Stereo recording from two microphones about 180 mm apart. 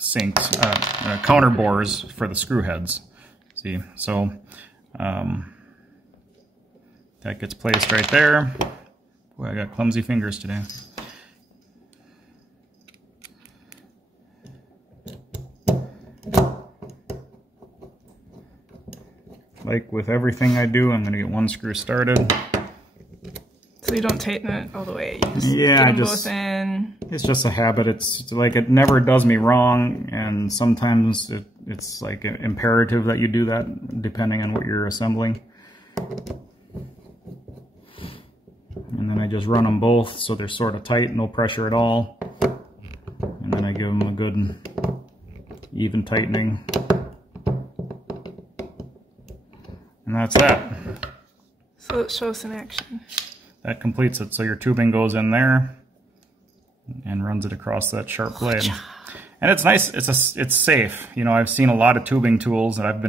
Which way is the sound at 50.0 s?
10° left (ahead or behind).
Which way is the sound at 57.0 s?
10° right (ahead or behind).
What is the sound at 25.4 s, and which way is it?
Speech, 20° left (ahead or behind).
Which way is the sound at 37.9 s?
30° left (ahead or behind).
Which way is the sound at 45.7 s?
25° left (ahead or behind).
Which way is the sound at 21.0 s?
10° left (ahead or behind).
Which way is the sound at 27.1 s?
20° left (ahead or behind).